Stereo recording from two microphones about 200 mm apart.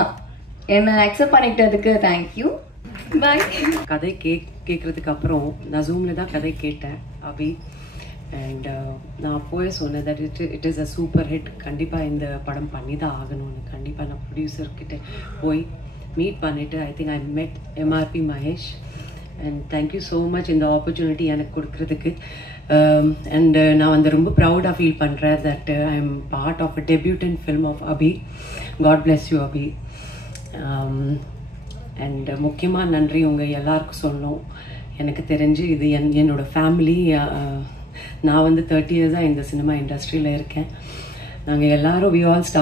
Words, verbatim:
என்ன accept பண்ணிக்கிட்டதுக்கு thank you. பாய். கதை cake கேட்குறதுக்கு அப்புறம் நான் ஜூமில் தான் கதை கேட்டேன் அபி. அண்ட் நான் அப்போவே சொன்னேன் that it it is a super hit, கண்டிப்பாக இந்த படம் பண்ணி தான் ஆகணும்னு. கண்டிப்பாக நான் ப்ரொடியூசர்கிட்ட போய் மீட் பண்ணிவிட்டு ஐ திங்க் ஐ மெட் MRP Mahesh. And thank you so much இந்த ஆப்பர்ச்சுனிட்டி எனக்கு கொடுக்குறதுக்கு. அண்ட் நான் வந்து ரொம்ப ப்ரௌடாக ஃபீல் பண்ணுறேன் that I am part of a debutant film of Abhi. God bless you Abhi. And முக்கியமாக நன்றி உங்கள் எல்லாருக்கும் சொல்லணும். எனக்கு தெரிஞ்சு இது என் என்னோட ஃபேமிலி. நான் வந்து தேர்ட்டி இயர்ஸாக இந்த சினிமா இண்டஸ்ட்ரியில் இருக்கேன். நாங்கள் எல்லோரும் வி ஆல் ஸ்டார்ட்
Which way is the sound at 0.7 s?
50° left (ahead or behind).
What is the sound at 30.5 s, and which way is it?
Speech, 50° left (ahead or behind).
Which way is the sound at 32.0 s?
50° left (ahead or behind).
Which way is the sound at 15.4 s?
50° left (ahead or behind).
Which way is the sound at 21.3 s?
50° left (ahead or behind).